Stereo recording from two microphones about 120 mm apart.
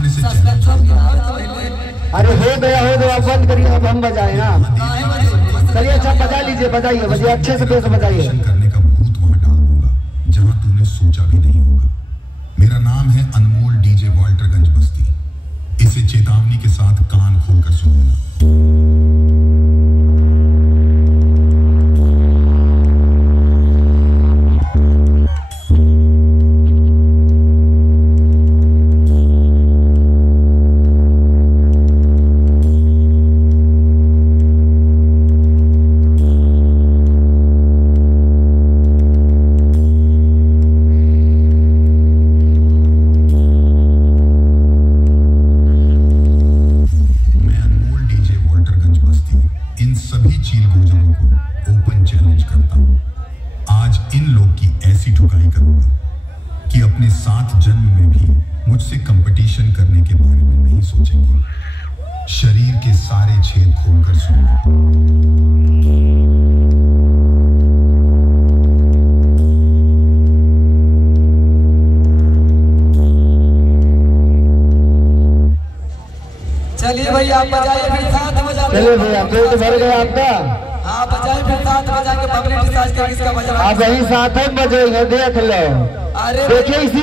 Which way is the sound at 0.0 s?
40° left (ahead or behind).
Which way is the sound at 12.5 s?
30° left (ahead or behind).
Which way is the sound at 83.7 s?
10° right (ahead or behind).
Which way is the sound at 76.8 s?
30° left (ahead or behind).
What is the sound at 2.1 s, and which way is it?
A man's voice, 10° right (ahead or behind).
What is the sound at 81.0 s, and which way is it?
Speech, 35° left (ahead or behind).